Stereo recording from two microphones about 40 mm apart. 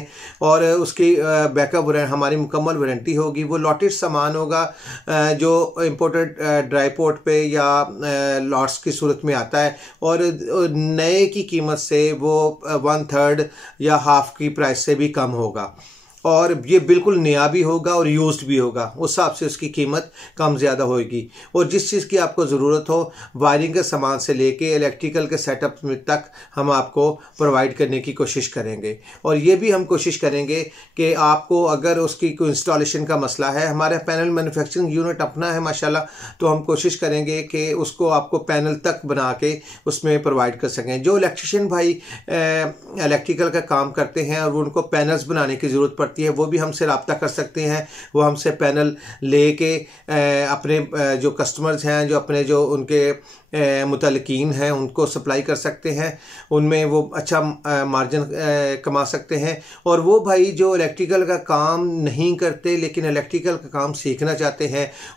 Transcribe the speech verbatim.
और उसकी बैकअप हमारी मुकम्मल वारंटी होगी। वो लॉटेड सामान होगा जो इम्पोर्टेड ड्राईपोर्ट पे या लॉट्स की सूरत में आता है और नए की कीमत से वो वन थर्ड या हाफ की प्राइस से भी कम होगा और ये बिल्कुल नया भी होगा और यूज्ड भी होगा, उस हिसाब से उसकी कीमत कम ज़्यादा होगी। और जिस चीज़ की आपको ज़रूरत हो वायरिंग के सामान से लेके इलेक्ट्रिकल के सेटअप तक हम आपको प्रोवाइड करने की कोशिश करेंगे। और ये भी हम कोशिश करेंगे कि आपको अगर उसकी कोई इंस्टॉलेशन का मसला है, हमारा पैनल मैन्युफैक्चरिंग यूनिट अपना है माशाल्लाह, तो हम कोशिश करेंगे कि उसको आपको पैनल तक बना के उसमें प्रोवाइड कर सकें। जो इलेक्ट्रिशियन भाई इलेक्ट्रिकल का काम करते हैं और उनको पैनल्स बनाने की ज़रूरत पड़ती है, वो भी हमसे रब्ता कर सकते हैं। वो हमसे पैनल लेके अपने जो कस्टमर्स हैं, जो अपने जो उनके मुतल्लिकीन हैं, उनको सप्लाई कर सकते हैं, उनमें वो अच्छा मार्जिन कमा सकते हैं। और वो भाई जो इलेक्ट्रिकल का काम नहीं करते लेकिन इलेक्ट्रिकल का काम सीखना चाहते हैं,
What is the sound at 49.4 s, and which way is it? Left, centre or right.
Speech, centre.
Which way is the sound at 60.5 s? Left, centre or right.
Centre.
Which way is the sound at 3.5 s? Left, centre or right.
Centre.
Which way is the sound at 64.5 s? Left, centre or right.
Centre.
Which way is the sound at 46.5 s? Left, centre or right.
Centre.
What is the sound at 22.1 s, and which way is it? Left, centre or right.
Speech, centre.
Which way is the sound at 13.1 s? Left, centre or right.
Centre.